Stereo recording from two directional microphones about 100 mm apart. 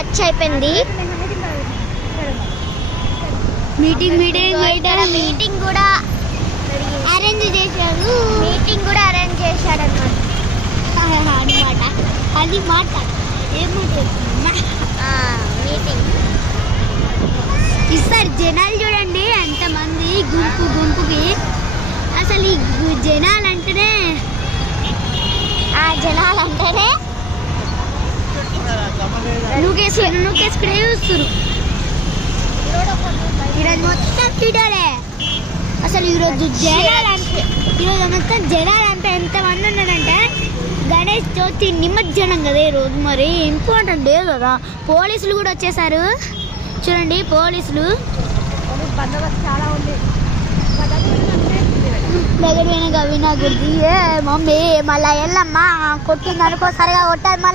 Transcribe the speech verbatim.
Touch అయిపోయింది. Meeting meeting meeting కూడా arrange చేశారు. మీటింగ్ కూడా అరేంజ్ చేశాడు అన్నమాట. అనమాట అది మాట మీటింగ్ ఈసారి జనాలు చూడండి ఎంతమంది గుంపు గుంపుకి. అసలు ఈ జనాలు అంటేనే ఆ జనాలు అంటేనే నువ్వేసి నువ్వేసుకునే చూస్తారు. ఈరోజు మొత్తం వీడియోలే. అసలు ఈరోజు జనాలు అంటే ఈరోజు మొత్తం జనాలు అంటే ఎంతమంది ఉన్నారంటే గణేష్ చవితి నిమజ్జనం కదా ఈరోజు. మరి ఇంపార్టెంట్ డే కదా. పోలీసులు కూడా వచ్చేసారు చూడండి. పోలీసులు బందోబస్తు చాలా ఉంది. దగ్గర వినాగుర్ది ఏ మమ్మీ మళ్ళీ వెళ్ళమ్మా కొట్టింది అనుకో సరిగా కొట్టాలి.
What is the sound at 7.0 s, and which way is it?
A child's voice, 45° right (ahead or behind).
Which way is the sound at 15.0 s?
10° right (ahead or behind).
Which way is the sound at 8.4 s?
10° right (ahead or behind).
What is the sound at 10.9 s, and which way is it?
Speech, 55° right (ahead or behind).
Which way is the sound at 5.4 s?
Centre (ahead or behind).